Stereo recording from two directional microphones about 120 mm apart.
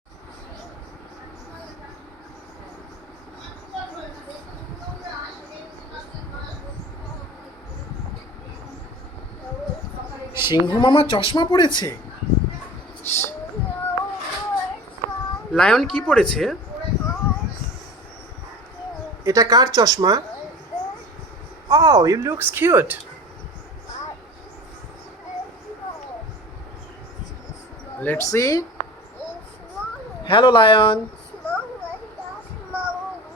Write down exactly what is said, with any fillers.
সিংহ মামা চশমা পড়েছে। লায়ন কি পড়েছে? এটা কার চশমা? Oh, you looks cute. Let's see. Hello, Lion.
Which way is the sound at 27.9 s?
15° left (ahead or behind).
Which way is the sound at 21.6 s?
30° right (ahead or behind).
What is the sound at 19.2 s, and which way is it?
Speech, 30° right (ahead or behind).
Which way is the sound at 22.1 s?
20° right (ahead or behind).